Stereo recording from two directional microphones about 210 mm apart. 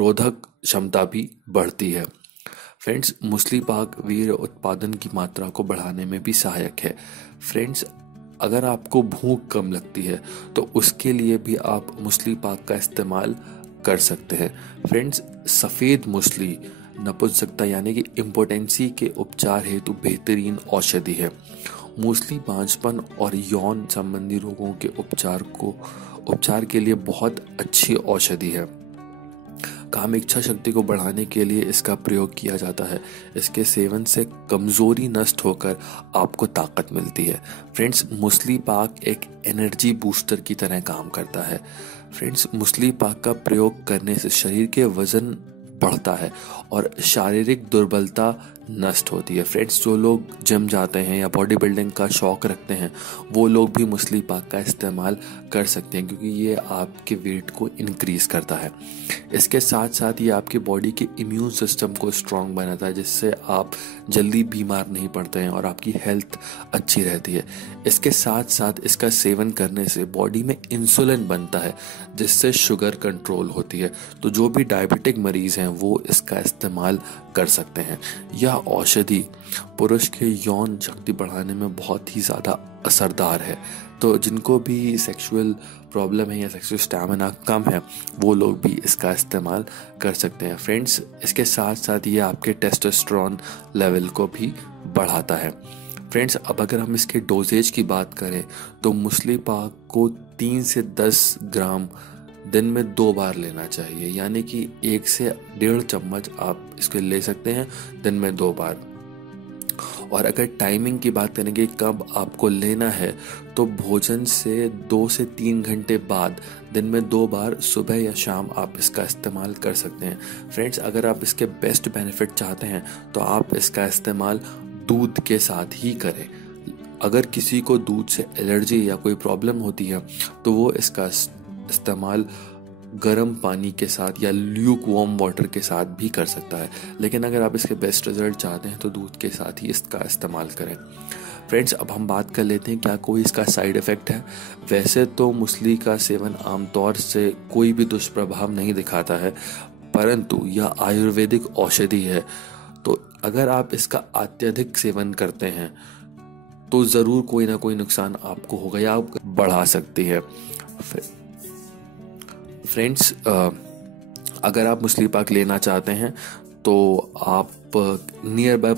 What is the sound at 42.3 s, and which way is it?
Speech, 50° right (ahead or behind).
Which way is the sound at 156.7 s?
45° right (ahead or behind).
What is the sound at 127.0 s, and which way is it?
Speech, 45° right (ahead or behind).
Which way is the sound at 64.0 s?
45° right (ahead or behind).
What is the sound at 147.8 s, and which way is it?
Speech, 40° right (ahead or behind).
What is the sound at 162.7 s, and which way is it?
Speech, 45° right (ahead or behind).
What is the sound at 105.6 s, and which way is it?
Speech, 45° right (ahead or behind).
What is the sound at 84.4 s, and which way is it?
Speech, 45° right (ahead or behind).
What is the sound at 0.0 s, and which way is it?
Speech, 45° right (ahead or behind).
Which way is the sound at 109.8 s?
50° right (ahead or behind).